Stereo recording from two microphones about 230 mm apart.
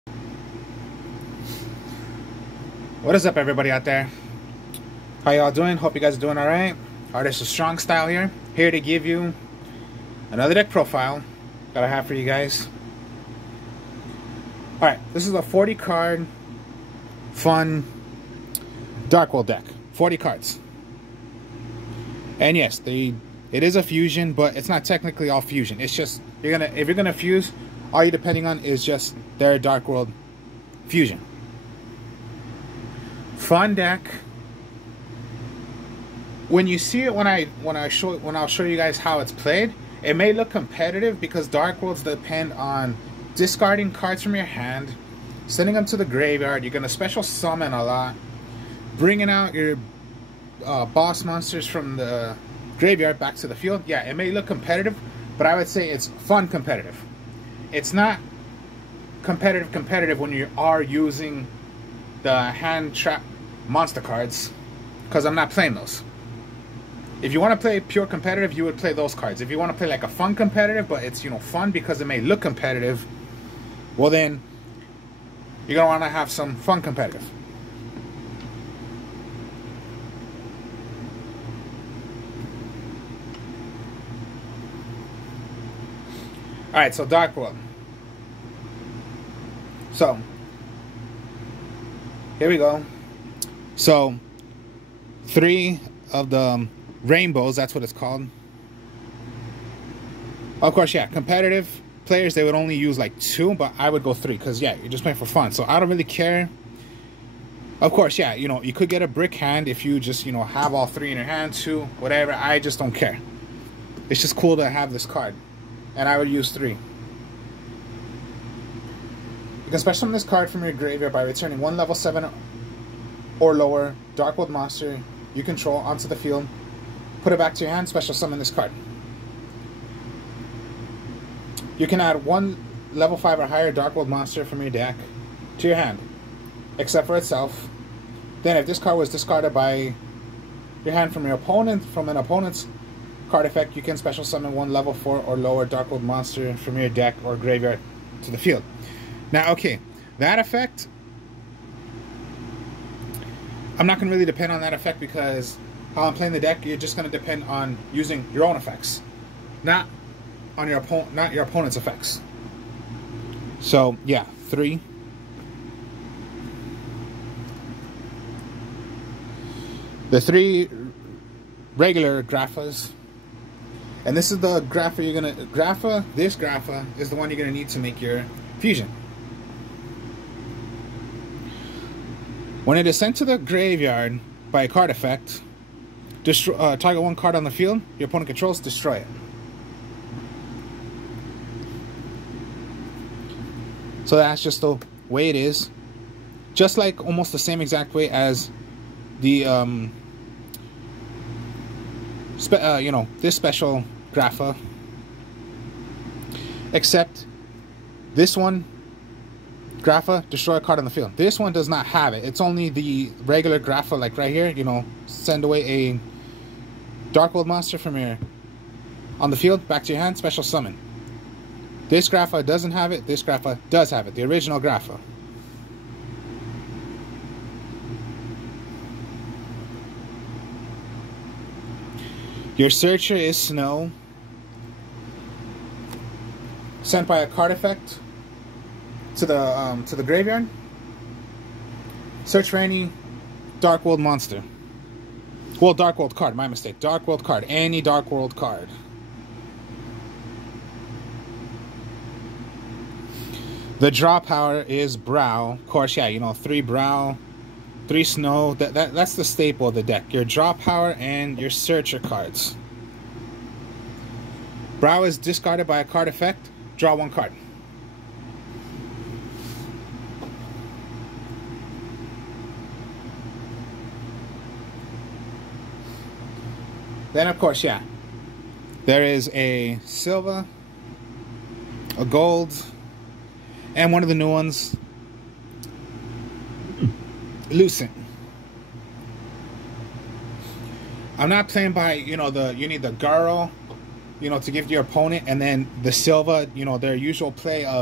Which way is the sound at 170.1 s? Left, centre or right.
Right.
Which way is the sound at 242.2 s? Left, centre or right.
Centre.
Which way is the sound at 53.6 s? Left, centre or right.
Centre.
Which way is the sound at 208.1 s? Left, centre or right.
Right.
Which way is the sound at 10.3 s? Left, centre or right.
Centre.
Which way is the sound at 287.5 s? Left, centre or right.
Right.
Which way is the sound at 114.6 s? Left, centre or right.
Right.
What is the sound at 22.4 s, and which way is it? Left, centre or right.
Speech, right.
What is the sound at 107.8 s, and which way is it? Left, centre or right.
Speech, right.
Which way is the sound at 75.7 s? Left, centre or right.
Centre.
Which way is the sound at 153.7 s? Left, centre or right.
Right.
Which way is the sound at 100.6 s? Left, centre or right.
Right.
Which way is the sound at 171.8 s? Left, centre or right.
Right.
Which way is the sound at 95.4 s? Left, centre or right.
Right.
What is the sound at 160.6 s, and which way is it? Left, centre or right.
Speech, right.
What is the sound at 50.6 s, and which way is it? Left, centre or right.
Speech, right.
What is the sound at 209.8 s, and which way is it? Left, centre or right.
Speech, right.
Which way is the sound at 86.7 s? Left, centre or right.
Centre.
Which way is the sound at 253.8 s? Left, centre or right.
Right.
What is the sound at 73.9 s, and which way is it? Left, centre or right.
A man's voice, right.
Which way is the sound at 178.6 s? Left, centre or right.
Right.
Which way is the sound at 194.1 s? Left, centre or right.
Right.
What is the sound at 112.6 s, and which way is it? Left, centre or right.
Speech, right.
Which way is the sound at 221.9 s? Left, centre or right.
Right.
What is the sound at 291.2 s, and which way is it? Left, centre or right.
Speech, right.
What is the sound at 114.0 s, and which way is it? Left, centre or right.
Speech, right.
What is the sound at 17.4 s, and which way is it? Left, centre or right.
Speech, centre.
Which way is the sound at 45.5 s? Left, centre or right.
Centre.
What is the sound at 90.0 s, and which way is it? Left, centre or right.
Speech, centre.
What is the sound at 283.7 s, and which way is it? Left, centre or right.
Speech, right.